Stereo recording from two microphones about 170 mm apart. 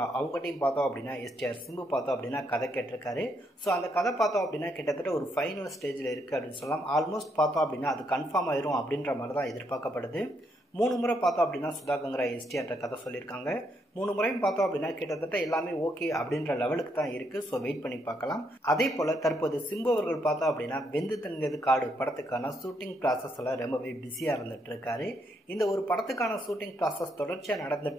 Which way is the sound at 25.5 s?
20° left (ahead or behind).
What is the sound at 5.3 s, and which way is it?
A man's voice, centre (ahead or behind).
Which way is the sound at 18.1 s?
20° left (ahead or behind).